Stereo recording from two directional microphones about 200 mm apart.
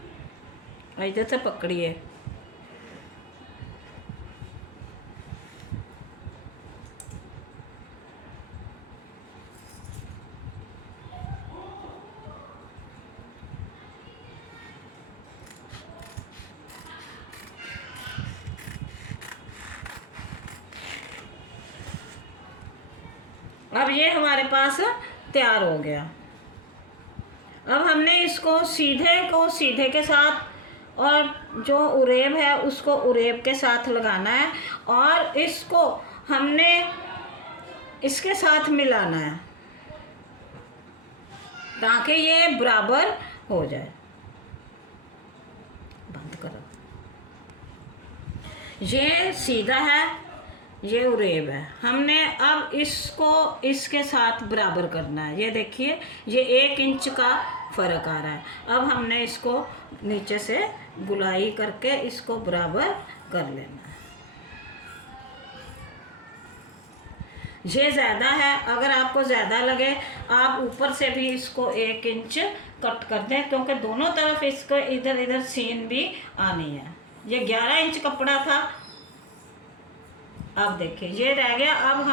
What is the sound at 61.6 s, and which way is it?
Speech, 50° left (ahead or behind).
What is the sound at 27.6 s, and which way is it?
Speech, 50° left (ahead or behind).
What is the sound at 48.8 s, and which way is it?
A woman's voice, 55° left (ahead or behind).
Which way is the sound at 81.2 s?
40° left (ahead or behind).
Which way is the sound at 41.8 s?
50° left (ahead or behind).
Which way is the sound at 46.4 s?
55° left (ahead or behind).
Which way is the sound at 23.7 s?
55° left (ahead or behind).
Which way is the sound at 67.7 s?
55° left (ahead or behind).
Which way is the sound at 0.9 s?
50° left (ahead or behind).